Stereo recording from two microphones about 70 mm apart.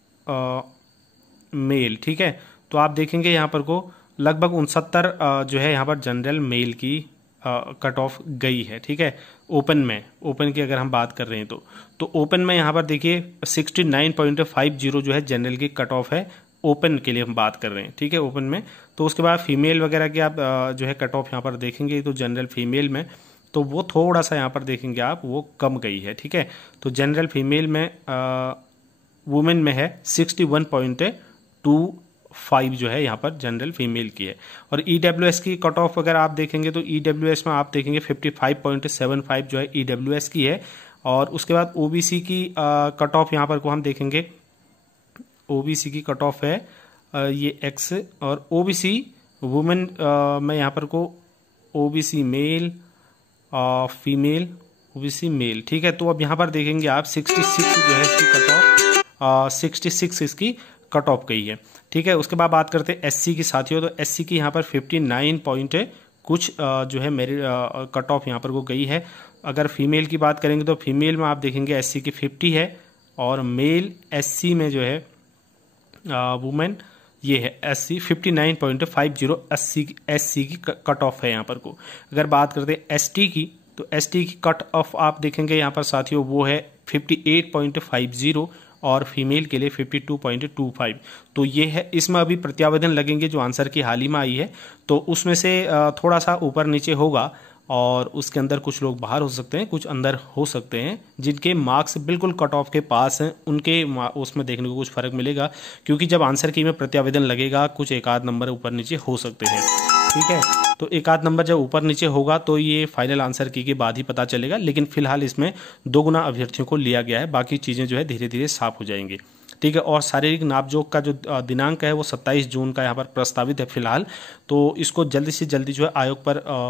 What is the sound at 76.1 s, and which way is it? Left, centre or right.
Speech, centre.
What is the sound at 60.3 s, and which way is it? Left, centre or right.
Speech, left.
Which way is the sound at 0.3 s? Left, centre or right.
Left.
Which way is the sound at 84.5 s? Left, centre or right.
Left.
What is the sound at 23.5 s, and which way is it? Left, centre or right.
Speech, centre.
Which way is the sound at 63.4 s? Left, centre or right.
Left.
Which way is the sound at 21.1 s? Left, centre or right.
Left.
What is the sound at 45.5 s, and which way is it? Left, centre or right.
Speech, left.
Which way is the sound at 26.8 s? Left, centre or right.
Centre.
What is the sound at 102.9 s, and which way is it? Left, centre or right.
A man's voice, centre.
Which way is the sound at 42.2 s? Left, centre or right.
Left.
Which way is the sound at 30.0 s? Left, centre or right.
Centre.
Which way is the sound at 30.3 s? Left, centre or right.
Left.